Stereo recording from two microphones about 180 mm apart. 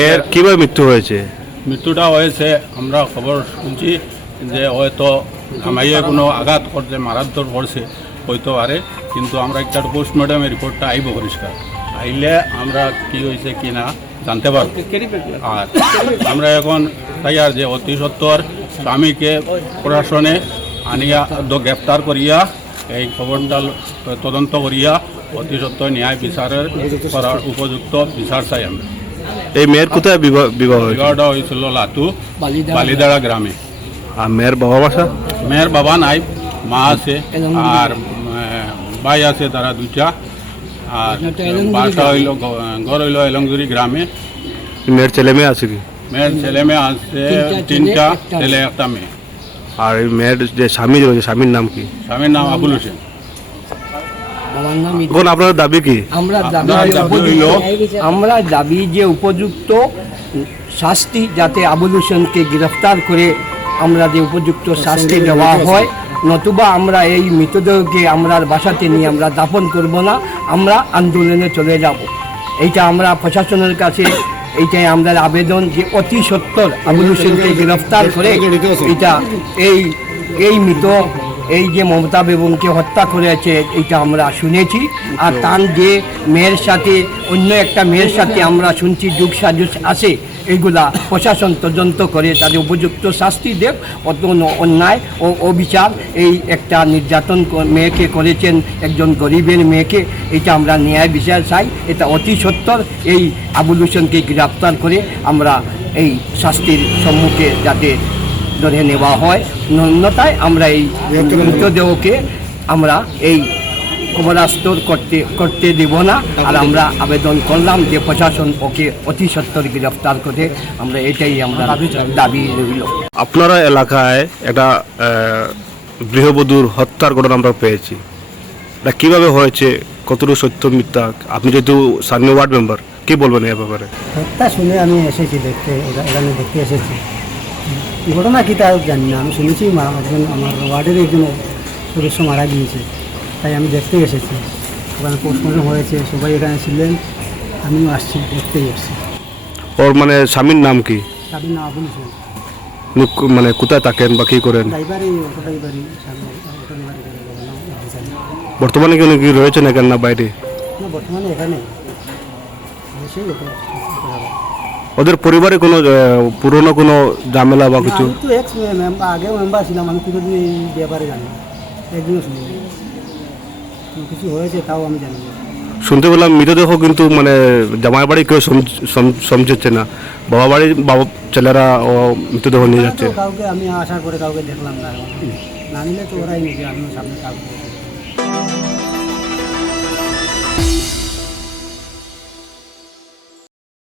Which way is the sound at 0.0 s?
5° right (ahead or behind).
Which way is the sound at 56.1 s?
35° right (ahead or behind).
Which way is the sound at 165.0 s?
Centre (ahead or behind).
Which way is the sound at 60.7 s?
10° right (ahead or behind).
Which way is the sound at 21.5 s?
10° right (ahead or behind).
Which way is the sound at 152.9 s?
5° right (ahead or behind).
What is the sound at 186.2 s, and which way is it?
Speech, 40° left (ahead or behind).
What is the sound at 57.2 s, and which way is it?
A man's voice, 20° left (ahead or behind).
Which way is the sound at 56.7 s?
Centre (ahead or behind).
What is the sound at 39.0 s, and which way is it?
Speech, 5° right (ahead or behind).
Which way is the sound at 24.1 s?
10° right (ahead or behind).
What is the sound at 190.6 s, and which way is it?
Music, centre (ahead or behind).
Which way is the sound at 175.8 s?
5° right (ahead or behind).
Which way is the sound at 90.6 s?
10° right (ahead or behind).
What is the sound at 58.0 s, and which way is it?
Speech, 10° right (ahead or behind).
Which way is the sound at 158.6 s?
5° right (ahead or behind).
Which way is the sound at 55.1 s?
5° right (ahead or behind).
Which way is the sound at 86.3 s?
10° right (ahead or behind).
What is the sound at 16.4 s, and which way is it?
A man's voice, 10° right (ahead or behind).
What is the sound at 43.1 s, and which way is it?
Speech, 5° right (ahead or behind).